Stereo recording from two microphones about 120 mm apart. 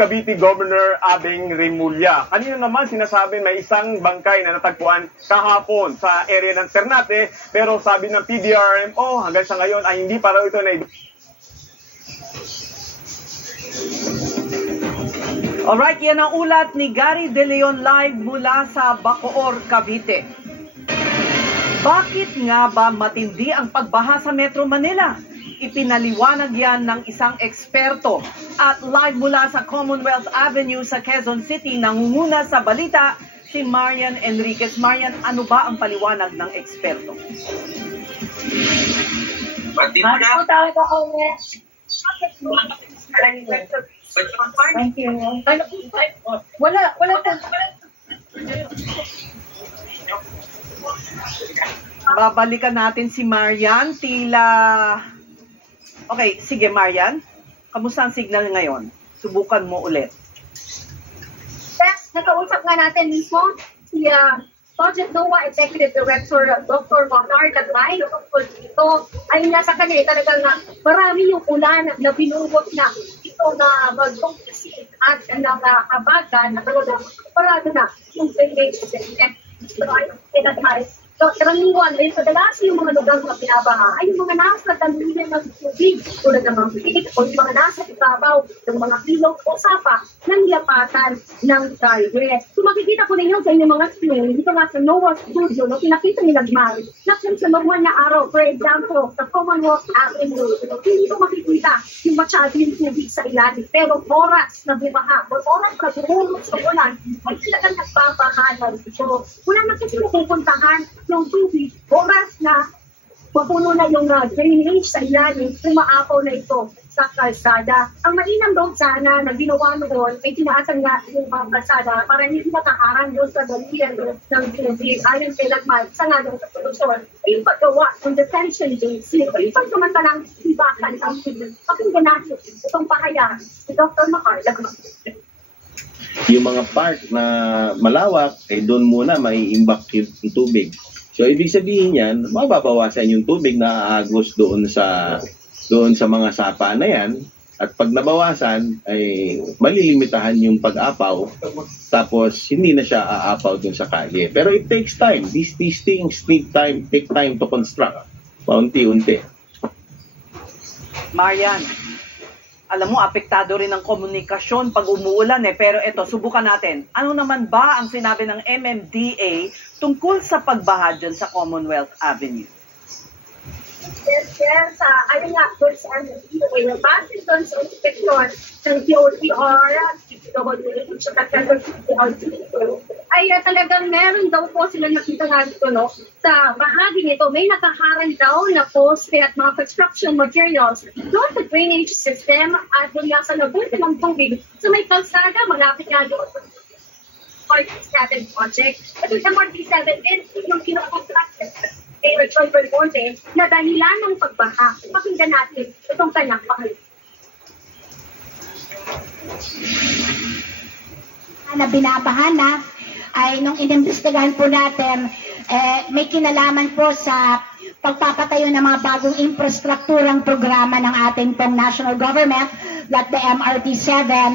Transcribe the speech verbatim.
Cavite Governor Abeng Remulla. Kanina naman sinasabi may isang bangkay na natagpuan kahapon sa area ng Ternate, pero sabi ng P D R M O hanggang sa ngayon ay hindi pa raw ito na. Alright, yan ang ulat ni Gary De Leon live mula sa Bacoor, Cavite. Bakit nga ba matindi ang pagbaha sa Metro Manila? Ipinaliwanag yan ng isang eksperto. At live mula sa Commonwealth Avenue sa Quezon City, nangunguna sa balita si Marian Enriquez. Marian, ano ba ang paliwanag ng eksperto? Matindi na. Thank you. Wala, wala po. Babalikan natin si Marian. Tila... Okay, sige Marian. Kamusta ang signal ngayon? Subukan mo ulit. Yes, nakausap nga natin mismo si uh, Project NOAA Executive Director Doctor Bernard Catlay. Ito ay nasa kanya talagang na marami yung ulan na binugot na ito na bagong kasi at ng uh, kabagan na talagang parado na yung drainage system. So, ay So, karaniwan, ay kadalas yung mga lugar na pinabaha ay yung mga nasa daluyan ng tubig tulad ng mga pilit o yung mga nasa ibabaw ng mga ilog o sapa ng yapatan ng driveway. So, makikita ko ninyo sa inyong mga screen, dito nga sa NOAA Studio, no, pinakita ni Nagmari, na kung sa mabuhan na araw, for example, sa Commonwealth Avenue, hindi ko makikita yung masyadong tubig sa ilalim. Pero oras na bumaha, o oras na bumulot sa ulan, ay talagang nagbabahanan. So, wala na kasi mapupuntahan yung tubig, oras na mapuno na yung uh, drainage sa ilalim, umaapaw na ito sa kalsada. Ang mainam doon sana na ginawa noon ay tinaasan nga yung mga kalsada para hindi makaharang doon sa dalihan ng tubig. Ayon kay Lagmay, sa nga doon sa solusyon, ay paggawa ng detention basin. Ay pagsamantalang ibakan ang tubig. Pakinggan natin itong pahayag si Doctor Macar Lagmay. Yung mga part na malawak, eh doon muna may imbak yung tubig. So, ibig sabihin yan, mababawasan yung tubig na aagos doon sa doon sa mga sapa na yan. At pag nabawasan, ay malilimitahan yung pag-apaw. Tapos, hindi na siya aapaw doon sa kalye. Pero it takes time. These, these things need time, take time to construct. Paunti-unti. Marian, alam mo, apektado rin ang komunikasyon pag umuulan eh. Pero ito, subukan natin. Ano naman ba ang sinabi ng M M D A tungkol sa pagbaha dyan sa Commonwealth Avenue? Yes, yes. Uh, ayun nga, good sa M M D A. Yung basis doon sa inspeksyon ng D O T R, D W H, at ay uh, talagang meron daw po sila nakita nga dito, no? Sa bahagi nito, may nakaharang daw na poste at mga construction materials doon sa drainage system at doon nga sa nabunta ng tubig. So may kalsada, malapit nga doon. M R T seven project. At yung M R T seven is yung kinoconstruction kay Richard Belmonte na dahilan ng pagbaha. Pakinggan natin itong kanyang pahayag. Na binabahan na ay nung inimbestigahan po natin, eh, may kinalaman po sa pagpapatayo ng mga bagong infrastrukturang programa ng ating pong national government like the M R T seven.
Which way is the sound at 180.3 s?
20° right (ahead or behind).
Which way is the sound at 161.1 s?
20° right (ahead or behind).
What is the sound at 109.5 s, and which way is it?
A woman's voice, 20° right (ahead or behind).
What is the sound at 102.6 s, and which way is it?
A woman's voice, 20° right (ahead or behind).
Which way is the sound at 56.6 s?
20° right (ahead or behind).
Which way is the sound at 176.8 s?
25° right (ahead or behind).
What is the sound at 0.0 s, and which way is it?
A man's voice, 25° right (ahead or behind).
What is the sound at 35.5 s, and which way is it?
Speech, 20° right (ahead or behind).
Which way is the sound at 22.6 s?
20° right (ahead or behind).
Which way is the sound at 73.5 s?
25° right (ahead or behind).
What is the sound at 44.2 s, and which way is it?
Speech, 20° right (ahead or behind).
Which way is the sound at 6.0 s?
25° right (ahead or behind).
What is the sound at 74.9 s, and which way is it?
Speech, 25° right (ahead or behind).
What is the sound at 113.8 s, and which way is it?
Speech, 20° right (ahead or behind).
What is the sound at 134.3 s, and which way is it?
Speech, 25° right (ahead or behind).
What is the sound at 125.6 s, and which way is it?
Speech, 25° right (ahead or behind).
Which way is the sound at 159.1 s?
25° right (ahead or behind).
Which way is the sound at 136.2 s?
20° right (ahead or behind).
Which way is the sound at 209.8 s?
20° right (ahead or behind).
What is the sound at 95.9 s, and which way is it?
A woman's voice, 20° right (ahead or behind).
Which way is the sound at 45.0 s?
25° right (ahead or behind).